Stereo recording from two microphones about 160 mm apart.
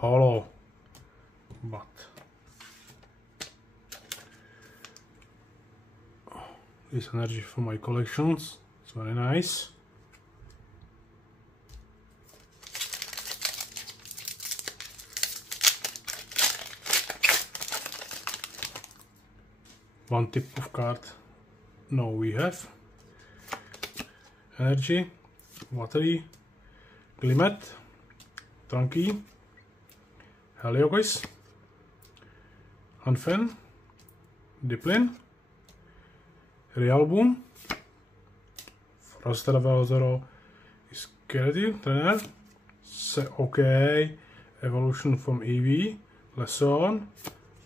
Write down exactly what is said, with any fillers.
hollow, but this energy for my collections. It's very nice. One tip of card. No, we have energy, watery, Glimmet, Tanky, Helioguise, Anfen, Dipplin, Rialboom, Froster Velzero is creative trainer, Se OK, Evolution from Eevee, Lesson,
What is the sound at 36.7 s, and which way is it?
Speech, 15° left (ahead or behind).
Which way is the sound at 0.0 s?
15° left (ahead or behind).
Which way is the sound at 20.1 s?
5° left (ahead or behind).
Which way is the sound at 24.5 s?
10° left (ahead or behind).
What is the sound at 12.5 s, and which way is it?
Crumpling, centre (ahead or behind).